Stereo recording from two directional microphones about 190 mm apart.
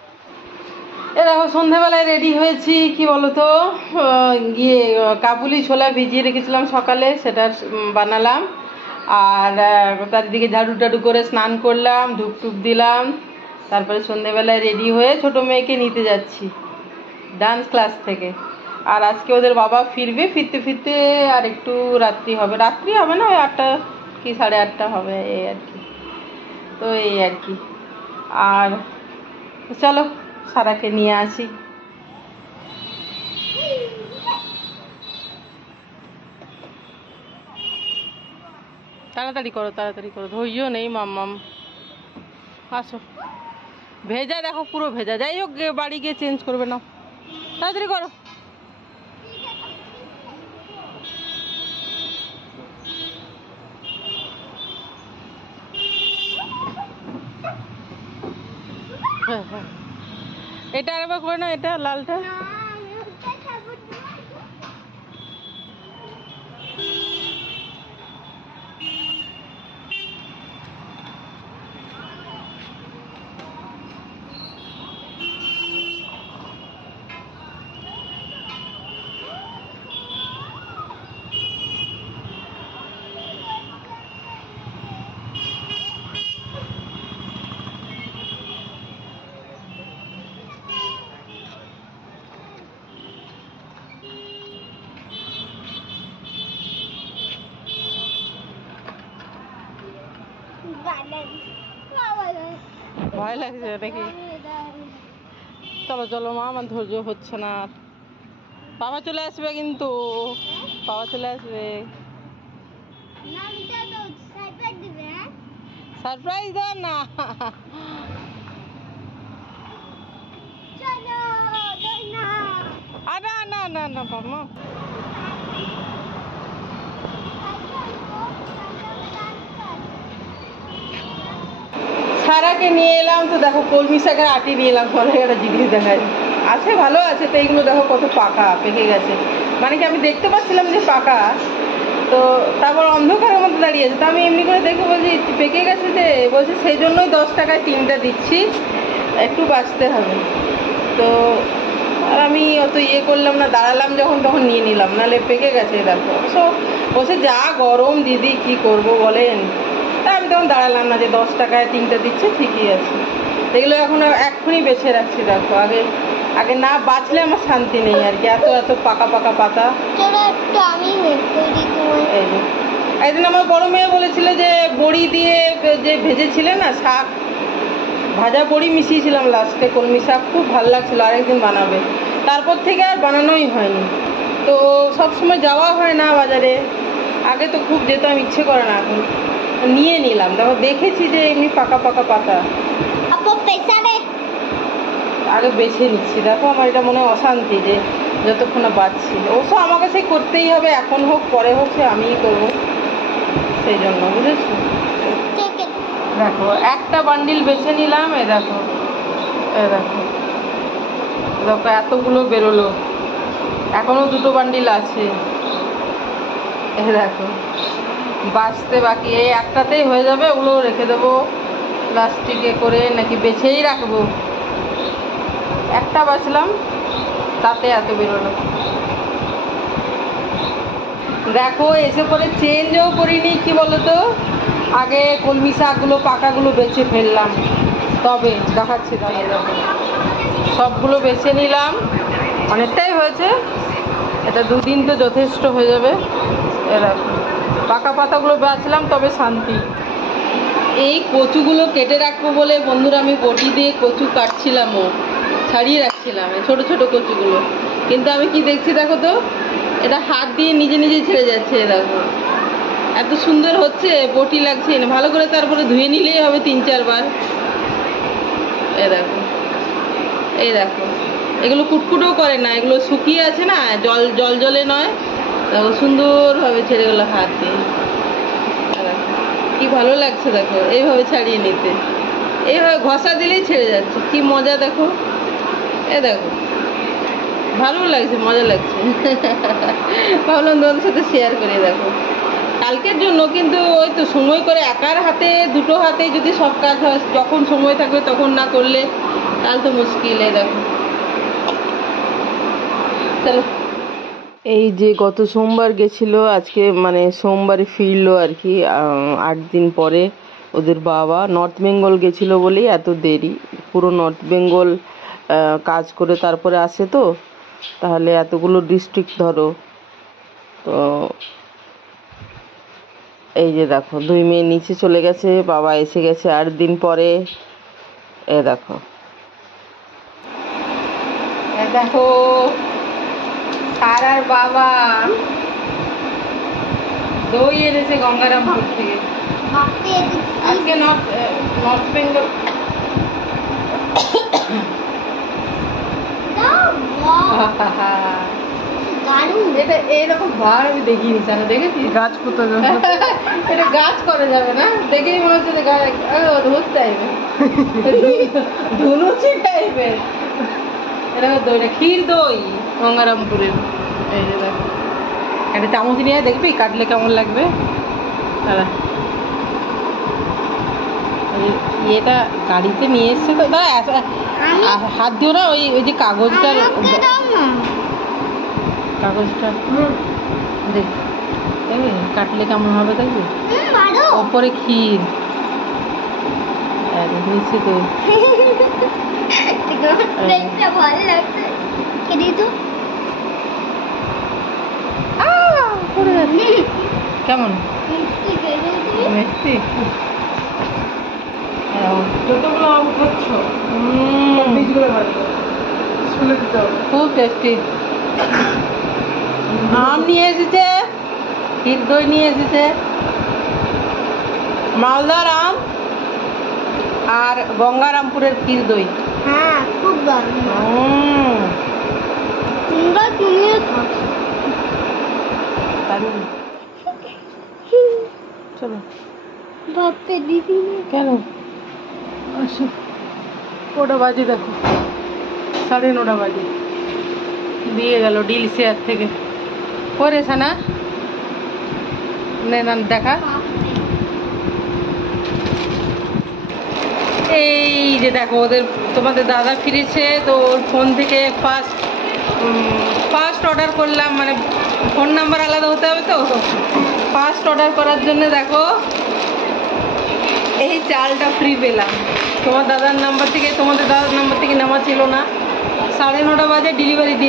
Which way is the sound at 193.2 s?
35° left (ahead or behind).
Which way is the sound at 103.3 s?
30° left (ahead or behind).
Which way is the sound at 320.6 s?
15° right (ahead or behind).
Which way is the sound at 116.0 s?
25° left (ahead or behind).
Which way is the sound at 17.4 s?
15° left (ahead or behind).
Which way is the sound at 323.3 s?
10° right (ahead or behind).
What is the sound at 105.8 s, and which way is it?
Speech, 20° left (ahead or behind).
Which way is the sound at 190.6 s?
15° left (ahead or behind).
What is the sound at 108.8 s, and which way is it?
Speech, 30° left (ahead or behind).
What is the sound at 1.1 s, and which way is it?
A man's voice, 10° left (ahead or behind).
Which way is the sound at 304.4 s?
30° right (ahead or behind).